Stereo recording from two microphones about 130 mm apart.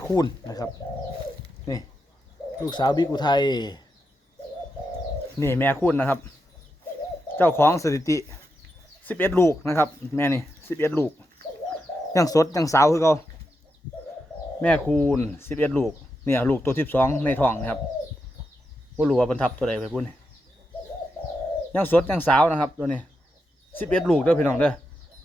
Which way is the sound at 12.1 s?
25° left (ahead or behind).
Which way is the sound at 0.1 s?
30° left (ahead or behind).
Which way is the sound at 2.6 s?
35° left (ahead or behind).